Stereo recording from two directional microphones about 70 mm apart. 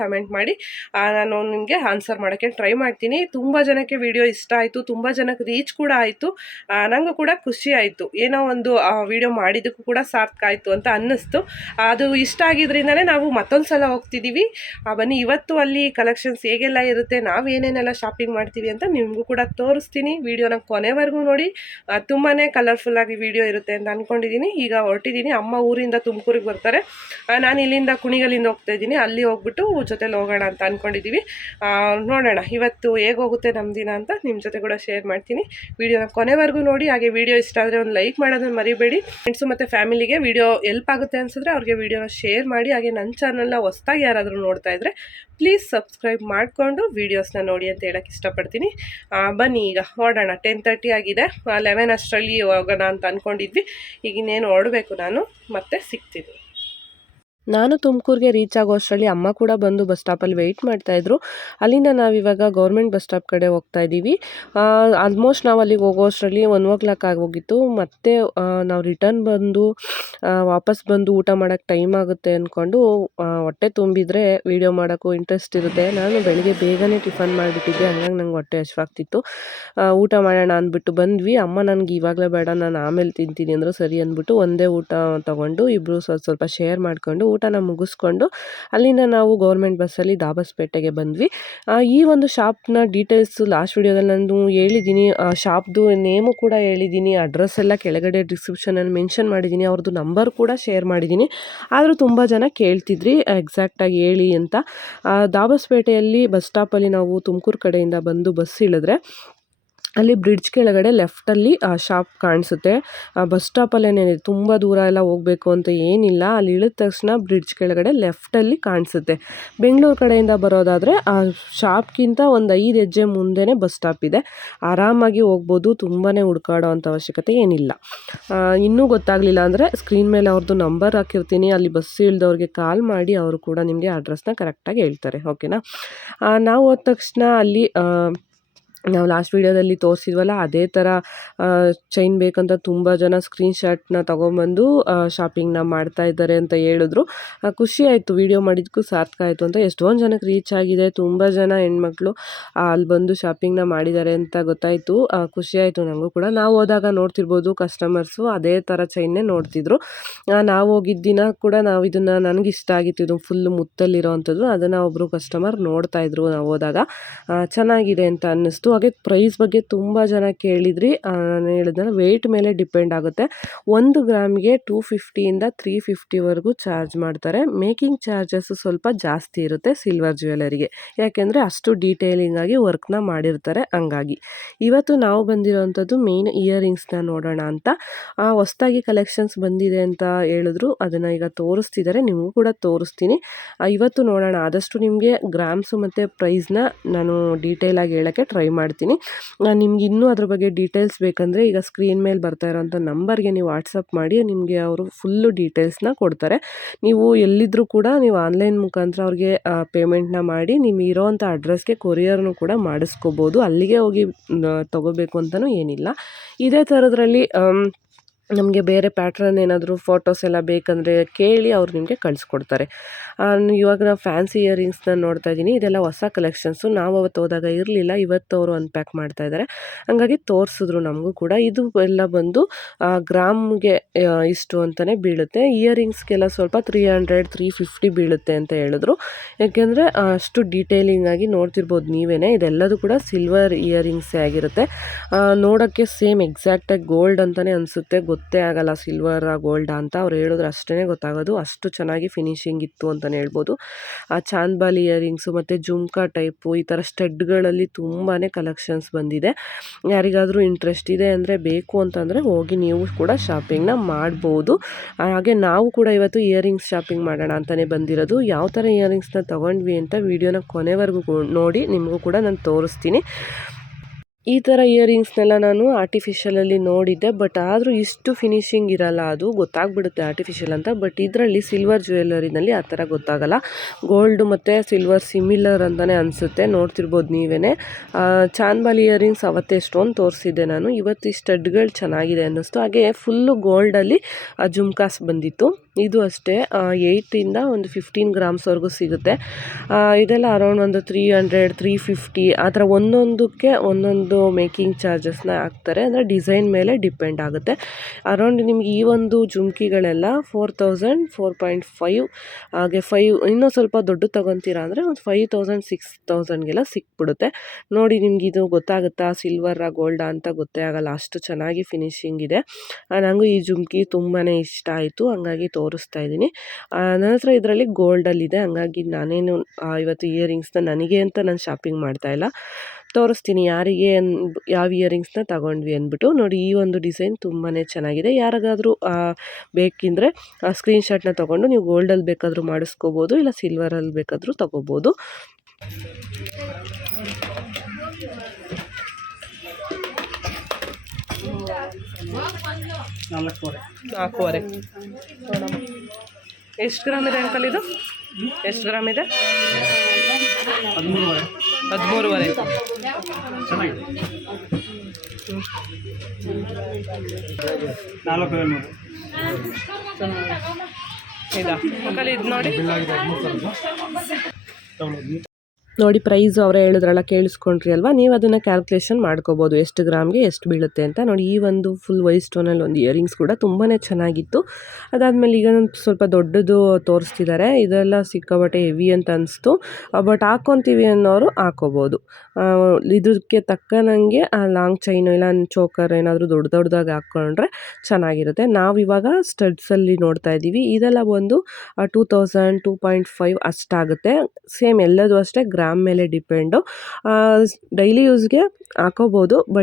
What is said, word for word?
Comment ಮಾಡಿ, ನಾನು ನಿಮಗೆ ಆನ್ಸರ್ ಮಾಡೋಕ್ಕೆ ಟ್ರೈ ಮಾಡ್ತೀನಿ. ತುಂಬ ಜನಕ್ಕೆ ವಿಡಿಯೋ ಇಷ್ಟ ಆಯಿತು, ತುಂಬ ಜನಕ್ಕೆ ರೀಚ್ ಕೂಡ ಆಯಿತು, ನನಗೂ ಕೂಡ ಖುಷಿ ಆಯಿತು. ಏನೋ ಒಂದು ವಿಡಿಯೋ ಮಾಡಿದ್ದಕ್ಕೂ ಕೂಡ ಸಾರ್ಥಕ ಆಯಿತು ಅಂತ ಅನ್ನಿಸ್ತು. ಅದು ಇಷ್ಟ ಆಗಿದ್ರಿಂದನೇ ನಾವು ಮತ್ತೊಂದು ಸಲ ಹೋಗ್ತಿದ್ದೀವಿ. ಬನ್ನಿ ಇವತ್ತು ಅಲ್ಲಿ ಕಲೆಕ್ಷನ್ಸ್ ಹೇಗೆಲ್ಲ ಇರುತ್ತೆ, ನಾವು ಏನೇನೆಲ್ಲ ಶಾಪಿಂಗ್ ಮಾಡ್ತೀವಿ ಅಂತ ನಿಮಗೂ ಕೂಡ ತೋರಿಸ್ತೀನಿ. ವಿಡಿಯೋನ ಕೊನೆವರೆಗೂ ನೋಡಿ. ತುಂಬಾ ಕಲರ್ಫುಲ್ಲಾಗಿ ವಿಡಿಯೋ ಇರುತ್ತೆ ಅಂತ ಅಂದ್ಕೊಂಡಿದ್ದೀನಿ. ಈಗ ಹೊರಟಿದ್ದೀನಿ, ಅಮ್ಮ ಊರಿಂದ ತುಮಕೂರಿಗೆ ಬರ್ತಾರೆ, ನಾನು ಇಲ್ಲಿಂದ ಕುಣಿಗಲಿಂದ ಹೋಗ್ತಾ ಇದ್ದೀನಿ. ಅಲ್ಲಿ ಹೋಗ್ಬಿಟ್ಟು ಜೊತೆಲಿ ಹೋಗೋಣ ಅಂತ ಅಂದ್ಕೊಂಡಿದ್ದೀವಿ. ನೋಡೋಣ ಇವತ್ತು ಹೇಗೆ ಹೋಗುತ್ತೆ ನಮ್ಮ ದಿನ ಅಂತ ನಿಮ್ಮ ಜೊತೆ ಕೂಡ ಶೇರ್ ಮಾಡ್ತೀನಿ. ವಿಡಿಯೋನ ಕೊನೆವರೆಗೂ ನೋಡಿ. ಹಾಗೆ ವಿಡಿಯೋ ಇಷ್ಟ ಆದರೆ ಒಂದು ಲೈಕ್ ಮಾಡೋದನ್ನು ಮರಿಬೇಡಿ. ಫ್ರೆಂಡ್ಸು ಮತ್ತು ಫ್ಯಾಮಿಲಿಗೆ ವಿಡಿಯೋ ಹೆಲ್ಪ್ ಆಗುತ್ತೆ ಅನಿಸಿದ್ರೆ ಅವ್ರಿಗೆ ವಿಡಿಯೋನ ಶೇರ್ ಮಾಡಿ. ಹಾಗೆ ನನ್ನ ಚಾನಲ್ನ ಹೊಸ್ದಾಗಿ ಯಾರಾದರೂ ನೋಡ್ತಾ ಇದ್ದರೆ ಪ್ಲೀಸ್ ಸಬ್ಸ್ಕ್ರೈಬ್ ಮಾಡಿಕೊಂಡು ವೀಡಿಯೋಸ್ನ ನೋಡಿ ಅಂತ ಹೇಳೋಕ್ಕೆ ಇಷ್ಟಪಡ್ತೀನಿ. ಬನ್ನಿ ಈಗ ಹೊರಡೋಣ. ಟೆನ್ ತರ್ಟಿ ಆಗಿದೆ, ಲೆವೆನ್ ಅಷ್ಟರಲ್ಲಿ ಹೋಗೋಣ ಅಂತ ಅಂದ್ಕೊಂಡಿದ್ವಿ. ಈಗ ಇನ್ನೇನು ಹೊರಡಬೇಕು ನಾನು, ಮತ್ತೆ ಸಿಗ್ತೀನಿ. ನಾನು ತುಮಕೂರಿಗೆ ರೀಚ್ ಆಗೋ ಅಷ್ಟರಲ್ಲಿ ಅಮ್ಮ ಕೂಡ ಬಂದು ಬಸ್ ಸ್ಟಾಪಲ್ಲಿ ವೆಯ್ಟ್ ಮಾಡ್ತಾಯಿದ್ರು. ಅಲ್ಲಿಂದ ನಾವಿವಾಗ ಗೌರ್ಮೆಂಟ್ ಬಸ್ ಸ್ಟಾಪ್ ಕಡೆ ಹೋಗ್ತಾ ಇದ್ದೀವಿ. ಆಲ್ಮೋಸ್ಟ್ ನಾವು ಅಲ್ಲಿಗೆ ಹೋಗೋ ಅಷ್ಟರಲ್ಲಿ ಒನ್ ಓ ಕ್ಲಾಕ್ ಆಗೋಗಿತ್ತು. ಮತ್ತೆ ನಾವು ರಿಟರ್ನ್ ಬಂದು ವಾಪಸ್ ಬಂದು ಊಟ ಮಾಡೋಕ್ಕೆ ಟೈಮ್ ಆಗುತ್ತೆ ಅಂದ್ಕೊಂಡು ಹೊಟ್ಟೆ ತುಂಬಿದರೆ ವೀಡಿಯೋ ಮಾಡೋಕ್ಕೂ ಇಂಟ್ರೆಸ್ಟ್ ಇರುತ್ತೆ. ನಾನು ಬೆಳಿಗ್ಗೆ ಬೇಗನೆ ಟಿಫನ್ ಮಾಡಿಬಿಟ್ಟಿದ್ದೆ, ಹಂಗಾಗಿ ನಂಗೆ ಹೊಟ್ಟೆ ಹಸಿವಾಗ್ತಿತ್ತು. ಊಟ ಮಾಡೋಣ ಅಂದ್ಬಿಟ್ಟು ಬಂದ್ವಿ. ಅಮ್ಮ ನನಗೆ ಇವಾಗಲೇ ಬೇಡ, ನಾನು ಆಮೇಲೆ ತಿಂತೀನಿ ಅಂದರು. ಸರಿ ಅಂದ್ಬಿಟ್ಟು ಒಂದೇ ಊಟ ತೊಗೊಂಡು ಇಬ್ಬರು ಸ್ವಲ್ಪ ಸ್ವಲ್ಪ ಶೇರ್ ಮಾಡಿಕೊಂಡು ಊಟನ ಮುಗಿಸ್ಕೊಂಡು ಅಲ್ಲಿಂದ ನಾವು ಗೌರ್ಮೆಂಟ್ ಬಸ್ಸಲ್ಲಿ ದಾಬಸ್ಪೇಟೆಗೆ ಬಂದ್ವಿ. ಈ ಒಂದು ಶಾಪ್ನ ಡೀಟೇಲ್ಸು ಲಾಸ್ಟ್ ವಿಡಿಯೋದಲ್ಲಿ ನಾನು ಹೇಳಿದ್ದೀನಿ, ಶಾಪ್ದು ನೇಮು ಕೂಡ ಹೇಳಿದ್ದೀನಿ, ಅಡ್ರೆಸ್ ಎಲ್ಲ ಕೆಳಗಡೆ ಡಿಸ್ಕ್ರಿಪ್ಷನಲ್ಲಿ ಮೆನ್ಷನ್ ಮಾಡಿದ್ದೀನಿ, ಅವ್ರದ್ದು ನಂಬರ್ ಕೂಡ ಶೇರ್ ಮಾಡಿದ್ದೀನಿ. ಆದರೂ ತುಂಬ ಜನ ಕೇಳ್ತಿದ್ರಿ ಎಕ್ಸಾಕ್ಟಾಗಿ ಹೇಳಿ ಅಂತ. ದಾಬಸ್ಪೇಟೆಯಲ್ಲಿ ಬಸ್ ಸ್ಟಾಪಲ್ಲಿ ನಾವು ತುಮಕೂರು ಕಡೆಯಿಂದ ಬಂದು ಬಸ್ ಇಳಿದ್ರೆ ಅಲ್ಲಿ ಬ್ರಿಡ್ಜ್ ಕೆಳಗಡೆ ಲೆಫ್ಟಲ್ಲಿ ಶಾಪ್ ಕಾಣಿಸುತ್ತೆ. ಬಸ್ ಸ್ಟಾಪಲ್ಲೇ ತುಂಬ ದೂರ ಎಲ್ಲ ಹೋಗಬೇಕು ಅಂತ ಏನಿಲ್ಲ. ಅಲ್ಲಿ ಇಳಿದ ತಕ್ಷಣ ಬ್ರಿಡ್ಜ್ ಕೆಳಗಡೆ ಲೆಫ್ಟಲ್ಲಿ ಕಾಣಿಸುತ್ತೆ. ಬೆಂಗಳೂರು ಕಡೆಯಿಂದ ಬರೋದಾದರೆ ಆ ಶಾಪ್ಗಿಂತ ಒಂದು ಐದು ಹೆಜ್ಜೆ ಮುಂದೆನೇ ಬಸ್ ಸ್ಟಾಪ್ ಇದೆ, ಆರಾಮಾಗಿ ಹೋಗ್ಬೋದು. ತುಂಬಾ ಹುಡ್ಕಾಡೋ ಅಂಥ ಅವಶ್ಯಕತೆ ಏನಿಲ್ಲ. ಇನ್ನೂ ಗೊತ್ತಾಗಲಿಲ್ಲ ಅಂದರೆ ಸ್ಕ್ರೀನ್ ಮೇಲೆ ಅವ್ರದ್ದು ನಂಬರ್ ಹಾಕಿರ್ತೀನಿ, ಅಲ್ಲಿ ಬಸ್ ಇಳಿದವ್ರಿಗೆ ಕಾಲ್ ಮಾಡಿ ಅವರು ಕೂಡ ನಿಮಗೆ ಅಡ್ರೆಸ್ನ ಕರೆಕ್ಟಾಗಿ ಹೇಳ್ತಾರೆ. ಓಕೆನಾ. ನಾವು ಹೋದ ತಕ್ಷಣ ಅಲ್ಲಿ ನಾವು ಲಾಸ್ಟ್ ವೀಡಿಯೋದಲ್ಲಿ ತೋರಿಸಿದ್ವಲ್ಲ ಅದೇ ಥರ ಚೈನ್ ಬೇಕಂತ ತುಂಬ ಜನ ಸ್ಕ್ರೀನ್ಶಾಟ್ನ ತೊಗೊಂಬಂದು ಶಾಪಿಂಗ್ನ ಮಾಡ್ತಾ ಇದ್ದಾರೆ ಅಂತ ಹೇಳಿದ್ರು. ಖುಷಿ ಆಯಿತು, ವೀಡಿಯೋ ಮಾಡಿದ್ದಕ್ಕೂ ಸಾರ್ಥಕ ಆಯಿತು ಅಂತ. ಎಷ್ಟೊಂದು ಜನಕ್ಕೆ ರೀಚ್ ಆಗಿದೆ, ತುಂಬ ಜನ ಹೆಣ್ಮಕ್ಳು ಅಲ್ಲಿ ಬಂದು ಶಾಪಿಂಗ್ನ ಮಾಡಿದ್ದಾರೆ ಅಂತ ಗೊತ್ತಾಯಿತು. ಖುಷಿ ಆಯಿತು ನನಗೂ ಕೂಡ. ನಾವು ಹೋದಾಗ ನೋಡ್ತಿರ್ಬೋದು ಕಸ್ಟಮರ್ಸು ಅದೇ ಥರ ಚೈನ್ನೇ ನೋಡ್ತಿದ್ರು. ನಾವು ಹೋಗಿದ್ದ ದಿನ ಕೂಡ ನಾವು ಇದನ್ನು ನನಗಿಷ್ಟ ಆಗಿತ್ತು, ಇದು ಫುಲ್ಲು ಮುತ್ತಲ್ಲಿರೋ ಅಂಥದ್ದು. ಅದನ್ನು ಒಬ್ಬರು ಕಸ್ಟಮರ್ ನೋಡ್ತಾಯಿದ್ರು ನಾವು ಹೋದಾಗ. ಚೆನ್ನಾಗಿದೆ ಅಂತ ಅನ್ನಿಸ್ತು. ಹಾಗೆ ಪ್ರೈಸ್ ಬಗ್ಗೆ ತುಂಬ ಜನ ಕೇಳಿದ್ರಿ. ನಾನು ಹೇಳಿದ್ನಲ್ಲ ವೆಯ್ಟ್ ಮೇಲೆ ಡಿಪೆಂಡ್ ಆಗುತ್ತೆ. ಒಂದು ಗ್ರಾಮ್ಗೆ ಟೂ ಫಿಫ್ಟಿಯಿಂದ ತ್ರೀ ಫಿಫ್ಟಿವರೆಗೂ ಚಾರ್ಜ್ ಮಾಡ್ತಾರೆ. ಮೇಕಿಂಗ್ ಚಾರ್ಜಸ್ ಸ್ವಲ್ಪ ಜಾಸ್ತಿ ಇರುತ್ತೆ ಸಿಲ್ವರ್ ಜ್ಯುವೆಲರಿಗೆ, ಯಾಕೆಂದರೆ ಅಷ್ಟು ಡೀಟೇಲಿಂಗ್ ಆಗಿ ವರ್ಕ್ನ ಮಾಡಿರ್ತಾರೆ. ಹಂಗಾಗಿ ಇವತ್ತು ನಾವು ಬಂದಿರೋವಂಥದ್ದು ಮೇನ್ ಇಯರಿಂಗ್ಸ್ನ ನೋಡೋಣ ಅಂತ. ಹೊಸದಾಗಿ ಕಲೆಕ್ಷನ್ಸ್ ಬಂದಿದೆ ಅಂತ ಹೇಳಿದ್ರು, ಅದನ್ನು ಈಗ ತೋರಿಸ್ತಿದ್ದಾರೆ, ನಿಮಗೂ ಕೂಡ ತೋರಿಸ್ತೀನಿ. ಇವತ್ತು ನೋಡೋಣ. ಆದಷ್ಟು ನಿಮಗೆ ಗ್ರಾಮ್ಸು ಮತ್ತು ಪ್ರೈಸ್ನ ನಾನು ಡೀಟೇಲಾಗಿ ಹೇಳೋಕ್ಕೆ ಟ್ರೈ ಮಾಡ್ತೀನಿ. ನಿಮ್ಗೆ ಇನ್ನೂ ಅದ್ರ ಬಗ್ಗೆ ಡೀಟೇಲ್ಸ್ ಬೇಕಂದರೆ ಈಗ ಸ್ಕ್ರೀನ್ ಮೇಲೆ ಬರ್ತಾ ಇರೋಂಥ ನಂಬರ್ಗೆ ನೀವು ವಾಟ್ಸಪ್ ಮಾಡಿ, ನಿಮಗೆ ಅವರು ಫುಲ್ಲು ಡೀಟೇಲ್ಸ್ನ ಕೊಡ್ತಾರೆ. ನೀವು ಎಲ್ಲಿದ್ದರೂ ಕೂಡ ನೀವು ಆನ್ಲೈನ್ ಮುಖಾಂತರ ಅವ್ರಿಗೆ ಪೇಮೆಂಟ್ನ ಮಾಡಿ ನಿಮ್ಗೆ ಇರೋವಂಥ ಅಡ್ರೆಸ್ಗೆ ಕೊರಿಯರ್ನು ಕೂಡ ಮಾಡಿಸ್ಕೋಬೋದು. ಅಲ್ಲಿಗೆ ಹೋಗಿ ತೊಗೋಬೇಕು ಅಂತಲೂ ಏನಿಲ್ಲ. ಇದೇ ಥರದ್ರಲ್ಲಿ ನಮಗೆ ಬೇರೆ ಪ್ಯಾಟ್ರನ್ ಏನಾದರೂ ಫೋಟೋಸ್ ಎಲ್ಲ ಬೇಕಂದರೆ ಕೇಳಿ ಅವ್ರು ನಿಮಗೆ ಕಳಿಸ್ಕೊಡ್ತಾರೆ. ಇವಾಗ ನಾವು ಫ್ಯಾನ್ಸಿ ಇಯರಿಂಗ್ಸ್ನ ನೋಡ್ತಾ ಇದ್ದೀನಿ. ಇದೆಲ್ಲ ಹೊಸ ಕಲೆಕ್ಷನ್ಸು, ನಾವು ಅವತ್ತು ಹೋದಾಗ ಇರಲಿಲ್ಲ, ಇವತ್ತು ಅವರು ಅನ್ಪ್ಯಾಕ್ ಮಾಡ್ತಾ ಇದ್ದಾರೆ, ಹಾಗಾಗಿ ತೋರಿಸಿದ್ರು ನಮಗೂ ಕೂಡ. ಇದು ಎಲ್ಲ ಬಂದು ಗ್ರಾಮ್ಗೆ ಇಷ್ಟು ಅಂತಲೇ ಬೀಳುತ್ತೆ. ಇಯರಿಂಗ್ಸ್ಗೆಲ್ಲ ಸ್ವಲ್ಪ ತ್ರೀ ಹಂಡ್ರೆಡ್ ತ್ರೀ ಫಿಫ್ಟಿ ಬೀಳುತ್ತೆ ಅಂತ ಹೇಳಿದ್ರು. ಯಾಕೆಂದರೆ ಅಷ್ಟು ಡೀಟೇಲಿಂಗ್ ಆಗಿ ನೋಡ್ತಿರ್ಬೋದು ನೀವೇ. ಇದೆಲ್ಲದೂ ಕೂಡ ಸಿಲ್ವರ್ ಇಯರಿಂಗ್ಸೇ ಆಗಿರುತ್ತೆ. ನೋಡೋಕ್ಕೆ ಸೇಮ್ ಎಕ್ಸಾಕ್ಟಾಗಿ ಗೋಲ್ಡ್ ಅಂತಲೇ ಅನಿಸುತ್ತೆ, ಗೊತ್ತೇ ಆಗಲ್ಲ ಸಿಲ್ವರ್ ಗೋಲ್ಡ್ ಅಂತ. ಅವ್ರು ಹೇಳಿದ್ರೆ ಅಷ್ಟೇ ಗೊತ್ತಾಗೋದು, ಅಷ್ಟು ಚೆನ್ನಾಗಿ ಫಿನಿಶಿಂಗ್ ಇತ್ತು ಅಂತಲೇ ಹೇಳ್ಬೋದು. ಆ ಚಾಂದ್ಬಾಲ್ ಇಯರಿಂಗ್ಸು ಮತ್ತು ಜುಮ್ಕಾ ಟೈಪು ಈ ಥರ ಸ್ಟಡ್ಗಳಲ್ಲಿ ತುಂಬಾ ಕಲೆಕ್ಷನ್ಸ್ ಬಂದಿದೆ. ಯಾರಿಗಾದರೂ ಇಂಟ್ರೆಸ್ಟ್ ಇದೆ ಅಂದರೆ, ಬೇಕು ಅಂತಂದರೆ ಹೋಗಿ ನೀವು ಕೂಡ ಶಾಪಿಂಗ್ನ ಮಾಡ್ಬೋದು. ಹಾಗೆ ನಾವು ಕೂಡ ಇವತ್ತು ಇಯರಿಂಗ್ಸ್ ಶಾಪಿಂಗ್ ಮಾಡೋಣ ಅಂತಲೇ ಬಂದಿರೋದು. ಯಾವ ಥರ ಇಯರಿಂಗ್ಸ್ನ ತೊಗೊಂಡ್ವಿ ಅಂತ ವಿಡಿಯೋನ ಕೊನೆವರೆಗೂ ನೋಡಿ ನಿಮಗೂ ಕೂಡ ನಾನು ತೋರಿಸ್ತೀನಿ. ಈ ಥರ ಇಯರಿಂಗ್ಸ್ನೆಲ್ಲ ನಾನು ಆರ್ಟಿಫಿಷಿಯಲಲ್ಲಿ ನೋಡಿದ್ದೆ, ಬಟ್ ಆದರೂ ಇಷ್ಟು ಫಿನಿಶಿಂಗ್ ಇರಲ್ಲ, ಅದು ಗೊತ್ತಾಗ್ಬಿಡುತ್ತೆ ಆರ್ಟಿಫಿಷಿಯಲ್ ಅಂತ. ಬಟ್ ಇದರಲ್ಲಿ ಸಿಲ್ವರ್ ಜ್ಯುವೆಲ್ಲರಿನಲ್ಲಿ ಆ ಥರ ಗೊತ್ತಾಗಲ್ಲ. ಗೋಲ್ಡ್ ಮತ್ತು ಸಿಲ್ವರ್ ಸಿಮಿಲರ್ ಅಂತಲೇ ಅನಿಸುತ್ತೆ, ನೋಡ್ತಿರ್ಬೋದು ನೀವೇ. ಚಾಂದ್ಬಾಲ್ ಇಯರಿಂಗ್ಸ್ ಅವತ್ತೇ ಎಷ್ಟೊಂದು ತೋರಿಸಿದ್ದೆ ನಾನು, ಇವತ್ತು ಈ ಸ್ಟಡ್ಗಳು ಚೆನ್ನಾಗಿದೆ ಅನ್ನಿಸ್ತು. ಹಾಗೆ ಫುಲ್ಲು ಗೋಲ್ಡಲ್ಲಿ ಜುಮ್ಕಾಸ್ ಬಂದಿತ್ತು. ಇದು ಅಷ್ಟೇ ಏಯ್ಟಿಂದ ಒಂದು ಫಿಫ್ಟೀನ್ ಗ್ರಾಮ್ಸ್ವರೆಗೂ ಸಿಗುತ್ತೆ. ಇದೆಲ್ಲ ಅರೌಂಡ್ ಒಂದು ತ್ರೀ ಹಂಡ್ರೆಡ್ ತ್ರೀ ಫಿಫ್ಟಿ ಆ ಥರ ಒಂದೊಂದಕ್ಕೆ ಒಂದೊಂದು ಮೇಕಿಂಗ್ ಚಾರ್ಜಸ್ನ ಹಾಕ್ತಾರೆ, ಅಂದರೆ ಡಿಸೈನ್ ಮೇಲೆ ಡಿಪೆಂಡ್ ಆಗುತ್ತೆ. ಅರೌಂಡ್ ನಿಮ್ಗೆ ಈ ಒಂದು ಜುಮ್ಕಿಗಳೆಲ್ಲ four thousand four point five ಹಾಗೆ ಫೈವ್ ಇನ್ನೂ ಸ್ವಲ್ಪ ದೊಡ್ಡ ತೊಗೊತೀರಾ ಅಂದರೆ ಒಂದು ಫೈವ್ ತೌಸಂಡ್ ಸಿಕ್ಸ್ ತೌಸಂಡ್ಗೆಲ್ಲ ಸಿಕ್ಬಿಡುತ್ತೆ. ನೋಡಿ ನಿಮ್ಗೆ ಇದು ಗೊತ್ತಾಗುತ್ತಾ ಸಿಲ್ವರಾ ಗೋಲ್ಡಾ ಅಂತ ಗೊತ್ತೇ ಆಗಲ್ಲ, ಅಷ್ಟು ಚೆನ್ನಾಗಿ ಫಿನಿಶಿಂಗ್ ಇದೆ. ನನಗೂ ಈ ಜುಮ್ಕಿ ತುಂಬಾ ಇಷ್ಟ ಆಯಿತು, ಹಂಗಾಗಿ ತೋರಿಸ್ತಾ ಇದ್ದೀನಿ. ನನ್ನ ಹತ್ರ ಇದರಲ್ಲಿ ಗೋಲ್ಡಲ್ಲಿದೆ, ಹಂಗಾಗಿ ನಾನೇನು ಇವತ್ತು ಇಯರಿಂಗ್ಸ್ನ ನನಗೆ ಅಂತ ನಾನು ಶಾಪಿಂಗ್ ಮಾಡ್ತಾಯಿಲ್ಲ, ತೋರಿಸ್ತೀನಿ ಯಾರಿಗೆ ಯಾವ ಇಯರಿಂಗ್ಸ್ನ ತಗೊಂಡ್ವಿ ಅಂದ್ಬಿಟ್ಟು. ನೋಡಿ ಈ ಒಂದು ಡಿಸೈನ್ ತುಂಬಾ ಚೆನ್ನಾಗಿದೆ. ಯಾರಿಗಾದರೂ ಬೇಕಿಂದರೆ ಸ್ಕ್ರೀನ್ಶಾಟ್ನ ತೊಗೊಂಡು ನೀವು ಗೋಲ್ಡಲ್ಲಿ ಬೇಕಾದರೂ ಮಾಡಿಸ್ಕೋಬೋದು, ಇಲ್ಲ ಸಿಲ್ವರಲ್ಲಿ ಬೇಕಾದರೂ ತೊಗೋಬೋದು. ನಾಲ್ಕೂವರೆ ಎಷ್ಟು ಗ್ರಾಮ್ ಇದೆ ಅಂಕಲ್ ಇದು? ಎಷ್ಟು ಗ್ರಾಮ್ ಇದೆ? ಹದಿಮೂರುವರೆ ಹದಿಮೂರುವರೆ ನಾಲ್ಕು ಇದಾ ಅಂಕಲ್ ಇದು ನೋಡಿ ನೋಡಿ ಪ್ರೈಸ್ ಅವರೇ ಹೇಳಿದ್ರಲ್ಲ, ಕೇಳಿಸ್ಕೊಂಡ್ರಿ ಅಲ್ವಾ, ನೀವು ಅದನ್ನು ಕ್ಯಾಲ್ಕುಲೇಷನ್ ಮಾಡ್ಕೋಬೋದು ಎಷ್ಟು ಗ್ರಾಮ್ಗೆ ಎಷ್ಟು ಬೀಳುತ್ತೆ ಅಂತ. ನೋಡಿ ಈ ಒಂದು ಫುಲ್ ವೈಟ್ ಸ್ಟೋನಲ್ಲಿ ಒಂದು ಇಯರಿಂಗ್ಸ್ ಕೂಡ ತುಂಬಾ ಚೆನ್ನಾಗಿತ್ತು. ಅದಾದಮೇಲೆ ಈಗ ಸ್ವಲ್ಪ ದೊಡ್ಡದು ತೋರಿಸ್ತಿದ್ದಾರೆ, ಇದೆಲ್ಲ ಸಿಕ್ಕಾಬಟ್ಟೆ ಹೆವಿ ಅಂತ ಅನಿಸ್ತು, ಬಟ್ ಹಾಕ್ಕೊತೀವಿ ಅನ್ನೋರು ಹಾಕೋಬೋದು. ಇದಕ್ಕೆ ತಕ್ಕನಂಗೆ ಲಾಂಗ್ ಚೈನು ಇಲ್ಲ ಚೋಕರ್ ಏನಾದರೂ ದೊಡ್ಡ ದೊಡ್ಡದಾಗಿ ಹಾಕ್ಕೊಂಡ್ರೆ ಚೆನ್ನಾಗಿರುತ್ತೆ. ನಾವು ಇವಾಗ ಸ್ಟಡ್ಸಲ್ಲಿ ನೋಡ್ತಾ ಇದ್ದೀವಿ, ಇದೆಲ್ಲ ಒಂದು two thousand two point five ಅಷ್ಟಾಗುತ್ತೆ. Same ಎಲ್ಲದೂ ಅಷ್ಟೇ ಗ್ರಾಮ್ ಮೇಲೆ ಡಿಪೆಂಡು. ಡೈಲಿ ಯೂಸ್ಗೆ ಹಾಕೋಬೋದು, ಬಟ್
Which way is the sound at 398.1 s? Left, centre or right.
Left.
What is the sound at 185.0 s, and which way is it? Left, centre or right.
Speech, left.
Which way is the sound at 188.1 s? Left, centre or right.
Left.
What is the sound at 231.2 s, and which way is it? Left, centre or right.
Speech, left.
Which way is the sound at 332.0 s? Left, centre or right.
Left.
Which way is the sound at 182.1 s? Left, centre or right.
Left.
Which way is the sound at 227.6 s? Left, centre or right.
Left.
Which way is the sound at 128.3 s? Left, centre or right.
Left.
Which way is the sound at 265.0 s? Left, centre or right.
Left.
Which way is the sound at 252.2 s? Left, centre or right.
Left.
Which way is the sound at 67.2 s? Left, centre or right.
Left.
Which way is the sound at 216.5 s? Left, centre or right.
Left.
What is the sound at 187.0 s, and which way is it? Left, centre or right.
Speech, left.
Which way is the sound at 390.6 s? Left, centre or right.
Left.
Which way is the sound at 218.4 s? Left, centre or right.
Left.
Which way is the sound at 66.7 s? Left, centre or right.
Left.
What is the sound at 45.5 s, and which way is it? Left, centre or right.
Speech, centre.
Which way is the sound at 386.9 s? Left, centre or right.
Left.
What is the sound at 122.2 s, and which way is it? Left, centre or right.
Speech, left.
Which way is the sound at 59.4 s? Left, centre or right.
Left.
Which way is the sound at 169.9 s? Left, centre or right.
Left.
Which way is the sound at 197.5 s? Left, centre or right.
Left.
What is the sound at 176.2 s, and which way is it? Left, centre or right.
Speech, left.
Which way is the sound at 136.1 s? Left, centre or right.
Left.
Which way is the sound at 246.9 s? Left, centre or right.
Left.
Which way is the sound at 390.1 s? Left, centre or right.
Left.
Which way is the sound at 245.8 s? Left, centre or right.
Left.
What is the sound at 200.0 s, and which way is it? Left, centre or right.
Speech, left.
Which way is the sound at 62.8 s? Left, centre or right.
Left.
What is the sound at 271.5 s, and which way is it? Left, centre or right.
Speech, left.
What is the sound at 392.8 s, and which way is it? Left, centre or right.
Speech, left.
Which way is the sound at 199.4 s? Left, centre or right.
Left.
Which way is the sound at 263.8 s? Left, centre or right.
Left.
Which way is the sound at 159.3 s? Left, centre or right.
Left.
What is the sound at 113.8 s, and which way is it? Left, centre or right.
Speech, left.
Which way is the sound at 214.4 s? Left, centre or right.
Left.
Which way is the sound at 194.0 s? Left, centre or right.
Left.